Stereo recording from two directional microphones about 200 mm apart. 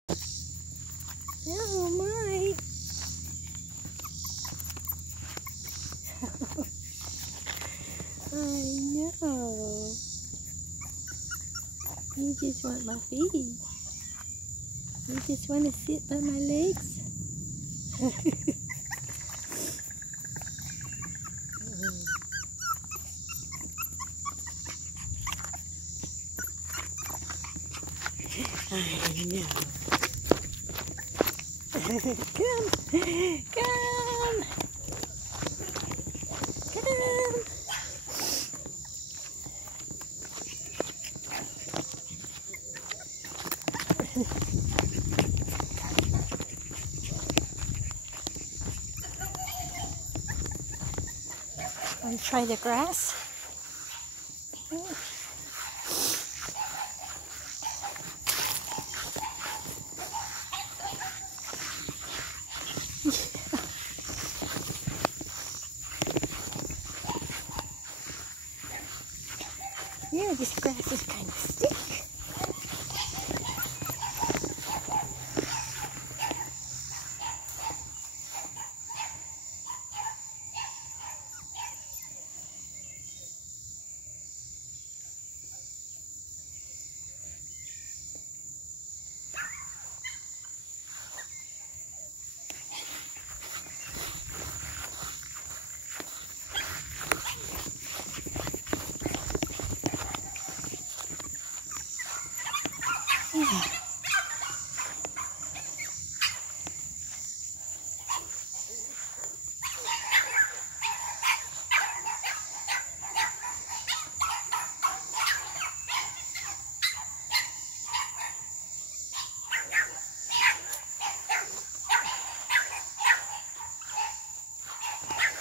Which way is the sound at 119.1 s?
50° left (ahead or behind).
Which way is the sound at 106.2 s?
60° left (ahead or behind).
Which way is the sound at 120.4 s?
50° left (ahead or behind).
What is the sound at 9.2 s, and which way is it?
Cricket, 5° right (ahead or behind).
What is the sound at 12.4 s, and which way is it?
Cricket, 15° right (ahead or behind).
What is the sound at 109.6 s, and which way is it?
Dog, 35° left (ahead or behind).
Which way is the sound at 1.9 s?
10° right (ahead or behind).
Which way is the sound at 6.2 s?
15° right (ahead or behind).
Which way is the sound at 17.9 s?
5° right (ahead or behind).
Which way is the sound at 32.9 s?
15° right (ahead or behind).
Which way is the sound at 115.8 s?
50° left (ahead or behind).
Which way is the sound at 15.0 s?
5° right (ahead or behind).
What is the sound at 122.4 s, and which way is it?
Cricket, 50° left (ahead or behind).